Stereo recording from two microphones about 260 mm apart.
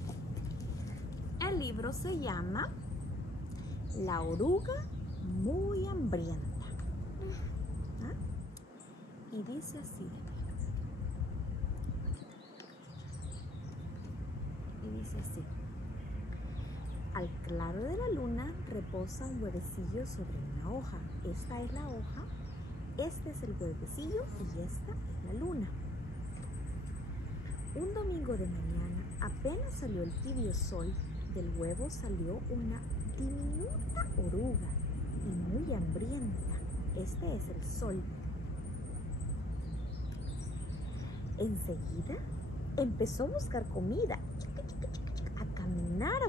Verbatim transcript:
El libro se llama La oruga muy hambrienta. ¿Ah? Y dice así. Y dice así. Al claro de la luna reposa un huevecillo sobre una hoja. Esta es la hoja, este es el huevecillo y esta es la luna. Un domingo de mañana, apenas salió el tibio sol, del huevo salió una diminuta oruga y muy hambrienta. Este es el sol. Enseguida empezó a buscar comida, a caminar a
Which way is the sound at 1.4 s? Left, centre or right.
Centre.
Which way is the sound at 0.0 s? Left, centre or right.
Centre.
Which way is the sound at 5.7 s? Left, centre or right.
Centre.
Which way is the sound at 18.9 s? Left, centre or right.
Left.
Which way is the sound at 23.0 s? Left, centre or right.
Centre.